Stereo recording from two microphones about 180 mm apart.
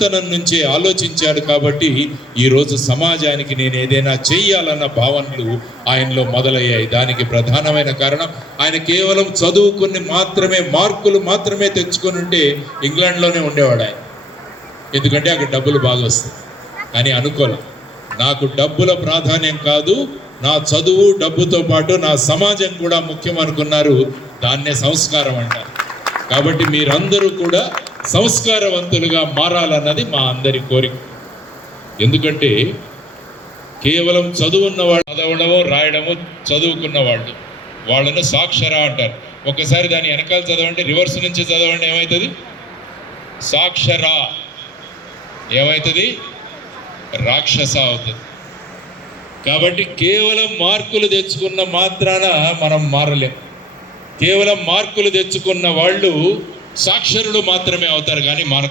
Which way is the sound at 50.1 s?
15° left (ahead or behind).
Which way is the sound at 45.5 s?
80° left.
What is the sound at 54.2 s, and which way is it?
A man's voice, 10° right (ahead or behind).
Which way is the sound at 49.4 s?
50° left (ahead or behind).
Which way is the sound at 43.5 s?
90° left.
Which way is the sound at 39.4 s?
90° left.